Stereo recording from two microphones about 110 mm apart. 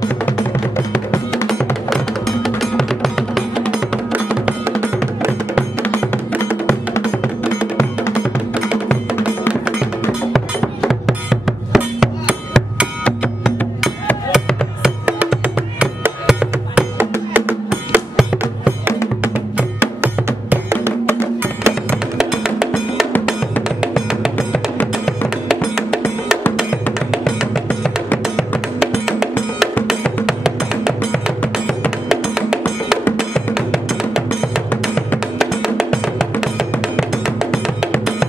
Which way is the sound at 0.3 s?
25° left (ahead or behind).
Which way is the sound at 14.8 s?
15° right (ahead or behind).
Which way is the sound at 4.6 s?
20° right (ahead or behind).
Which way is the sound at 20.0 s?
20° right (ahead or behind).